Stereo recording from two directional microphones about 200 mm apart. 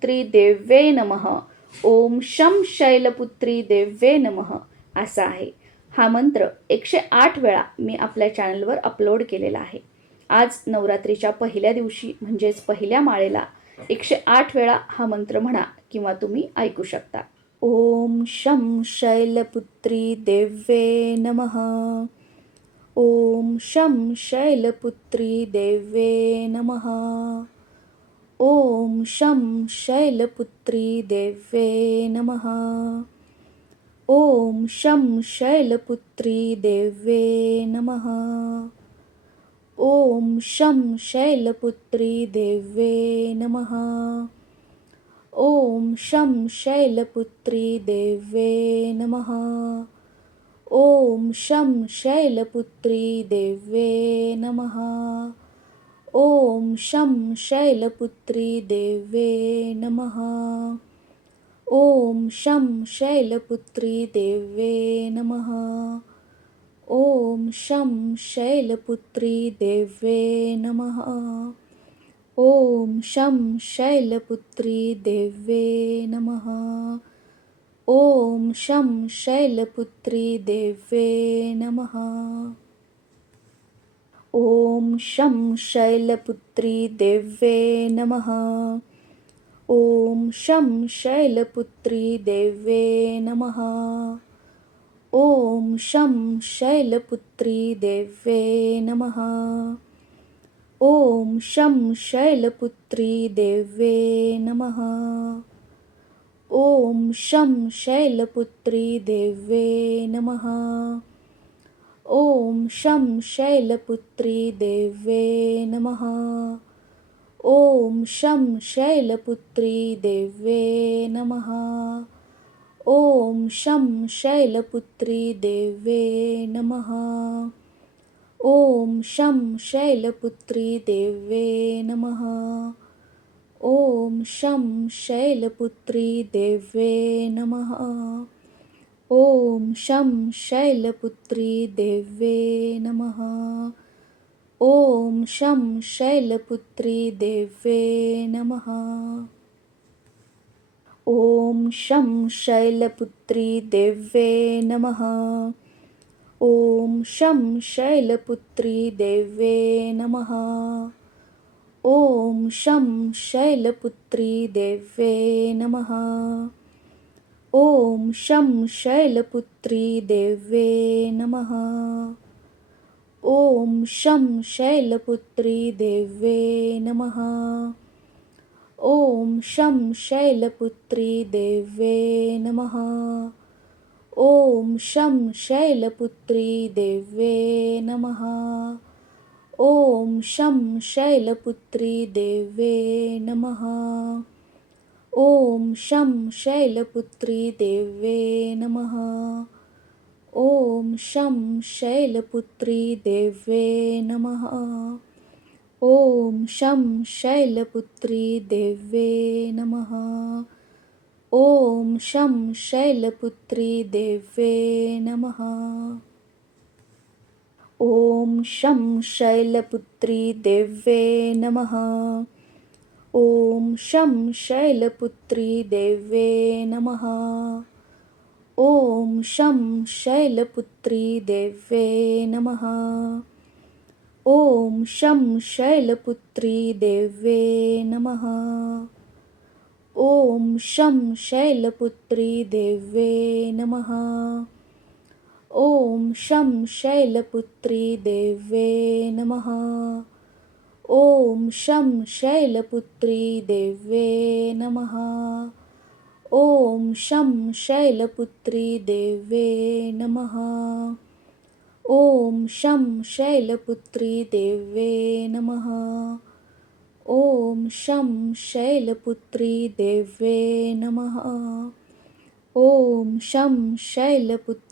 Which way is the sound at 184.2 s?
40° right (ahead or behind).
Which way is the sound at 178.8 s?
40° right (ahead or behind).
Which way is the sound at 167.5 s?
40° right (ahead or behind).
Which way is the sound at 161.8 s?
40° right (ahead or behind).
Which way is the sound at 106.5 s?
40° right (ahead or behind).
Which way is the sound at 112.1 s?
40° right (ahead or behind).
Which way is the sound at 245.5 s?
40° right (ahead or behind).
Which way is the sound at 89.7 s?
40° right (ahead or behind).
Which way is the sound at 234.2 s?
40° right (ahead or behind).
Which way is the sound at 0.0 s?
40° right (ahead or behind).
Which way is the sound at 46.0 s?
40° right (ahead or behind).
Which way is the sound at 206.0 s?
45° right (ahead or behind).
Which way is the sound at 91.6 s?
40° right (ahead or behind).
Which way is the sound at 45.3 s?
40° right (ahead or behind).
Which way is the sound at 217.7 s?
40° right (ahead or behind).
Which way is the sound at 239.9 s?
40° right (ahead or behind).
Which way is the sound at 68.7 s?
40° right (ahead or behind).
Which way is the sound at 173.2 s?
40° right (ahead or behind).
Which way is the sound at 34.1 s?
40° right (ahead or behind).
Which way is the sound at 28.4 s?
40° right (ahead or behind).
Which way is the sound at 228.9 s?
40° right (ahead or behind).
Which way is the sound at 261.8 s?
40° right (ahead or behind).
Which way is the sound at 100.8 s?
40° right (ahead or behind).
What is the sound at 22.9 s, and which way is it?
Speech, 40° right (ahead or behind).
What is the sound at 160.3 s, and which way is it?
Humming, 45° right (ahead or behind).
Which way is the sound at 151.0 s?
40° right (ahead or behind).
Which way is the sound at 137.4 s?
45° right (ahead or behind).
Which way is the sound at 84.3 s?
40° right (ahead or behind).